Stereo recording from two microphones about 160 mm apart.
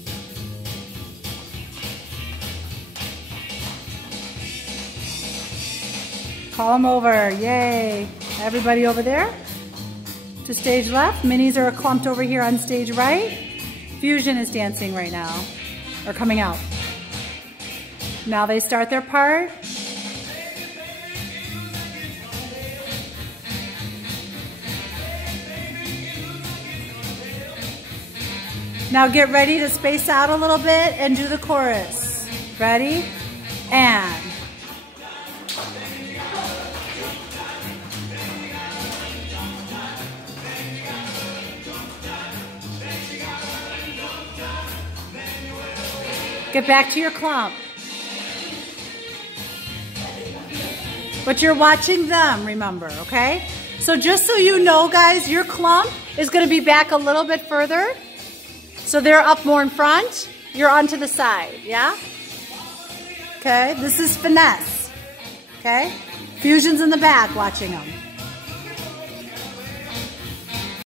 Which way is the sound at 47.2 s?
10° right (ahead or behind).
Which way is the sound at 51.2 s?
10° right (ahead or behind).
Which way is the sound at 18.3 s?
10° right (ahead or behind).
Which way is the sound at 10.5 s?
10° right (ahead or behind).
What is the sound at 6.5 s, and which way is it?
A woman's voice, 10° right (ahead or behind).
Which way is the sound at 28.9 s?
10° right (ahead or behind).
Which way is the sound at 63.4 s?
15° right (ahead or behind).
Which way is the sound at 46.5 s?
10° right (ahead or behind).